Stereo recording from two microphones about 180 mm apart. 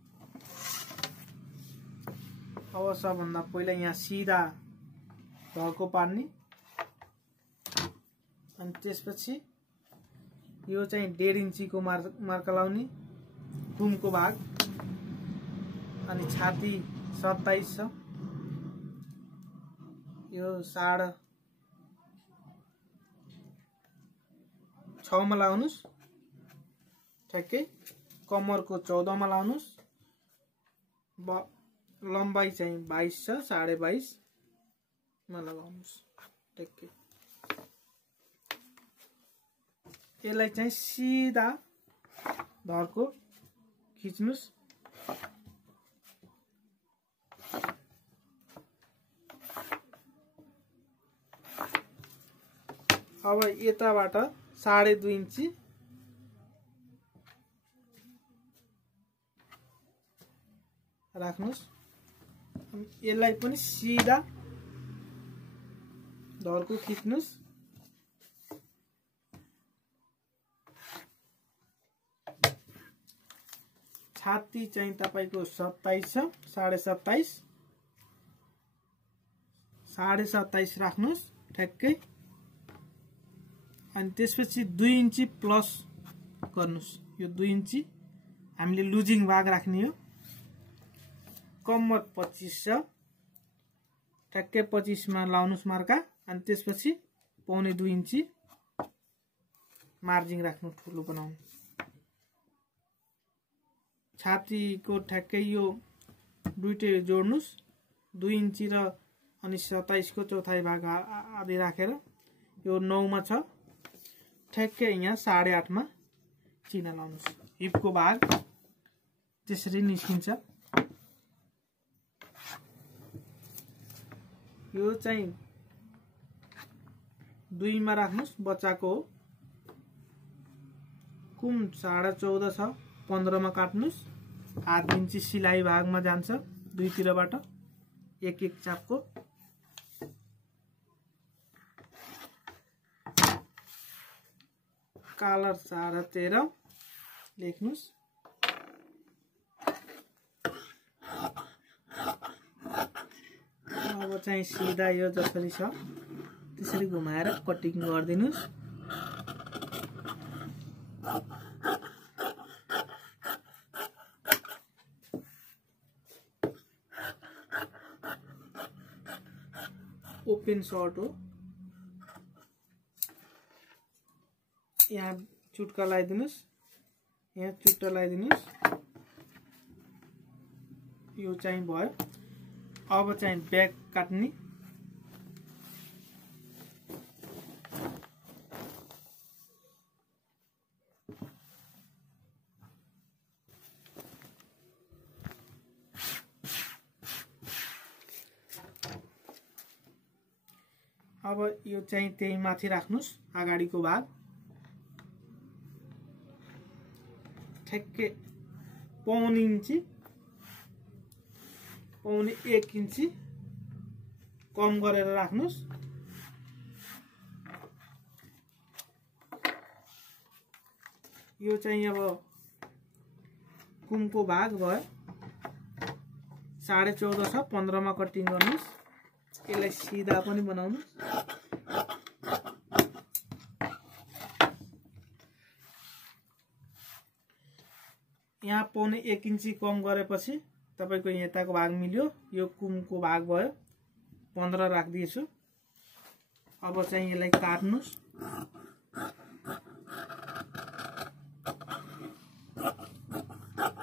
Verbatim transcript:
अब सबभन्दा पहिला यहाँ सिधा धर्को पार्ने अनि त्यसपछि यो चाहिँ डेढ़ इन्चीको मार्का लाउने कुमको भाग अनि छाती सत्ताइस छ यो साढे छ मा लाउनुस् ठ्याक्कै कमरको चौदह मा लाउनुस् लम्बाई चाहिँ बाइस छ साढे बाइस मा लगाउनुस् ठ्याक्कै यसलाई चाहिँ सिधा धर्को खिच्नुस् अब यताबाट साढे दुई इन्ची राख्नुस् यसलाई पनि सिधा धर्को खिच्नुस् छाती चाहिँ तपाईको सत्ताइस छ साढे सत्ताइस साढे सत्ताइस राख्नुस् ठ्याक्कै अनि त्यसपछि दुई इन्ची प्लस गर्नुस् यो दुई इन्ची हामीले लुजिङ भाग राख्ने हो कम्मर पच्चीस छ ठ्याक्कै पच्चीस मा लाउनुस् मार्का अनि त्यसपछि पौने दुई इन्ची मार्जिङ राख्नु ठुलो बनाउनु छातीको ठ्याक्कै यो दुईटै जोड्नुस् दुई इन्ची र अनि सत्ताइस को चौथाई भाग आधी राखेर यो नौ मा छ ठ्याक्कै यहाँ साढे आठ मा चिना लाउनुस् हिपको भाग त्यसरी निस्किन्छ यो चाहिँ दुई मा राख्नुस् बच्चाको कुम साढे चौदह छ पंद्रह मा काट्नुस् आठ इन्ची सिलाई भागमा जान्छ दुईतिरबाट एक एक चापको कालर साढे तेरह लेख्नुस् अब चाहिँ सिधा यो जसरी छ त्यसरी घुमाएर कटिङ गर्दिनुस् ओपन सर्ट हो यहाँ चुट्का लगाइदिनुस् यहाँ चुट्टा लगाइदिनुस् यो चाहिँ भयो अब चाहिँ ब्याक काट्ने अब यो चाहिँ त्यही माथि राख्नुस् अगाडिको भाग ठ्याक्कै पौने इन्ची पौने एक इन्ची कम गरेर राख्नुस् यो चाहिँ अब कुमको भाग भयो साढे चौदह छ पंद्रह मा कटिङ गर्नुस् यसलाई सिधा पनि बनाउनुस् यहाँ पौने एक इन्ची कम गरेपछि तपाईको यताको भाग मिल्यो यो कुमको भाग भयो पंद्रह राख्दिछु अब चाहिँ यसलाई काट्नुस्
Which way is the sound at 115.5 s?
45° right (ahead or behind).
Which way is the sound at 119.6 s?
35° right (ahead or behind).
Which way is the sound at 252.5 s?
10° right (ahead or behind).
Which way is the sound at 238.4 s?
35° right (ahead or behind).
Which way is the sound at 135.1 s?
40° right (ahead or behind).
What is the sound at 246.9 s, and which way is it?
Speech, 40° right (ahead or behind).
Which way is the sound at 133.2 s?
30° right (ahead or behind).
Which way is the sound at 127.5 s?
35° right (ahead or behind).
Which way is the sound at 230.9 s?
5° right (ahead or behind).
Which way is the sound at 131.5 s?
35° right (ahead or behind).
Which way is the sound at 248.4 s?
Centre (ahead or behind).